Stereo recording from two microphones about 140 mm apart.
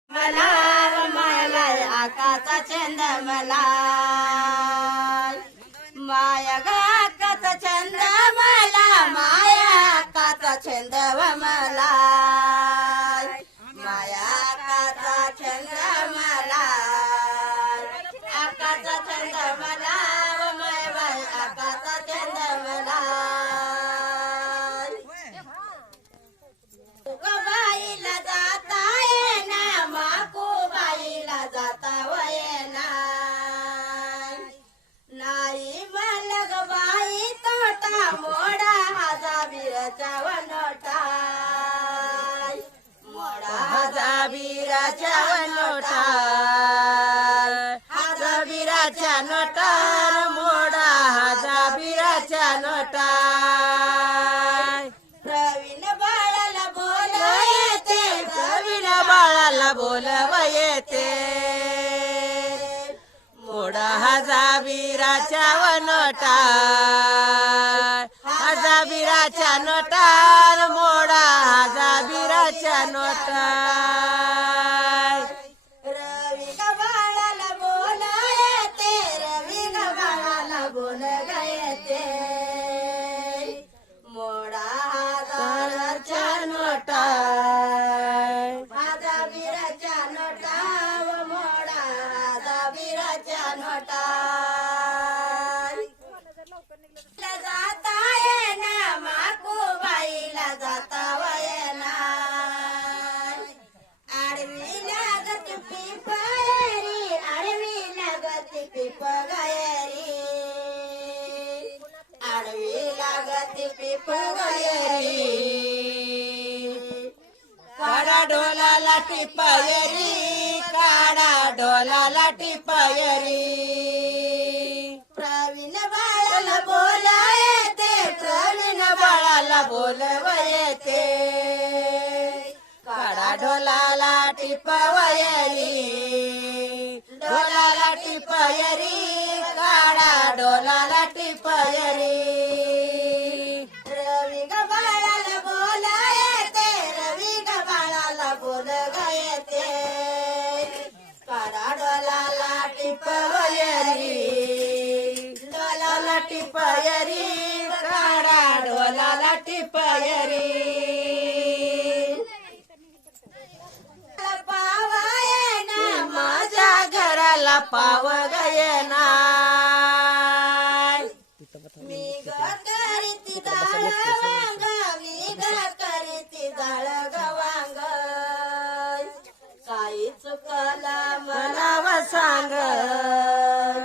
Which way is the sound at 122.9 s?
30° left (ahead or behind).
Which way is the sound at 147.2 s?
25° right (ahead or behind).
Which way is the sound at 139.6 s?
30° left (ahead or behind).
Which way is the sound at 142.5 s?
25° left (ahead or behind).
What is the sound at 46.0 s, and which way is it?
Music, centre (ahead or behind).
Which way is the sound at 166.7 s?
20° left (ahead or behind).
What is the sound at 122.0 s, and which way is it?
Music, 35° left (ahead or behind).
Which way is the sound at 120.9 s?
30° left (ahead or behind).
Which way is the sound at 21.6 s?
15° right (ahead or behind).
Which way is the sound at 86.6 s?
Centre (ahead or behind).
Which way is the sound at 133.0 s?
25° left (ahead or behind).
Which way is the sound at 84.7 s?
10° right (ahead or behind).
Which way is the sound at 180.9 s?
15° left (ahead or behind).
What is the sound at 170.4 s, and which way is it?
Music, 35° left (ahead or behind).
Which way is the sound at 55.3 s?
20° right (ahead or behind).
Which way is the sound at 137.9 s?
30° left (ahead or behind).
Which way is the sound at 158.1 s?
50° left (ahead or behind).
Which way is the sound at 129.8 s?
25° left (ahead or behind).